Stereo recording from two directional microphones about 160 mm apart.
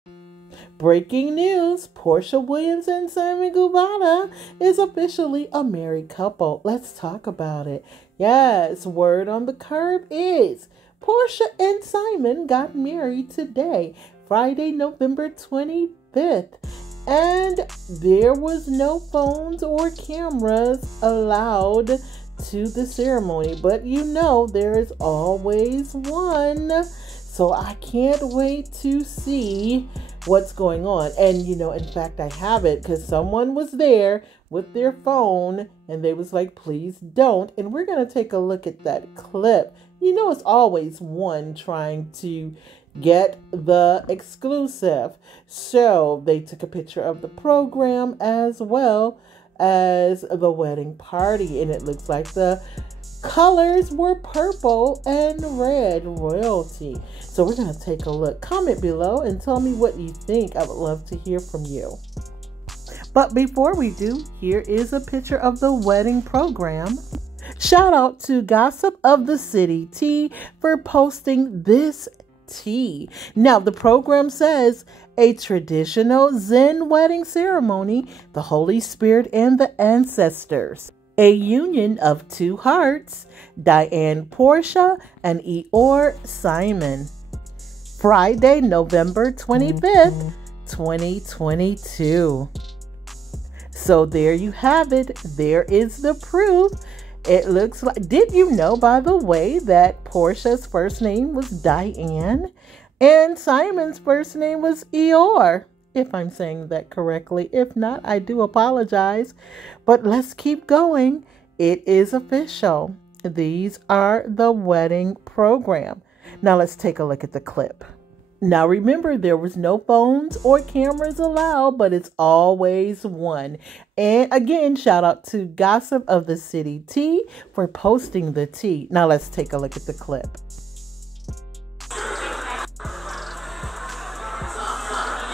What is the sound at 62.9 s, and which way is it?
Music, 20° right (ahead or behind).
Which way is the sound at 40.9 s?
5° left (ahead or behind).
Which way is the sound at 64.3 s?
15° right (ahead or behind).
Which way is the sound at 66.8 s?
Centre (ahead or behind).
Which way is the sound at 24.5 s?
20° left (ahead or behind).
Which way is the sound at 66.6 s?
20° right (ahead or behind).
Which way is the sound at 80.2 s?
15° right (ahead or behind).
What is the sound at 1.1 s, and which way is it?
A woman's voice, 25° left (ahead or behind).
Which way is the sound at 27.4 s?
20° left (ahead or behind).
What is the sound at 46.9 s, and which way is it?
Speech, 30° left (ahead or behind).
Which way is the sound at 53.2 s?
35° left (ahead or behind).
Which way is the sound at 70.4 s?
15° left (ahead or behind).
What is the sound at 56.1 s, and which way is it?
Speech, 20° left (ahead or behind).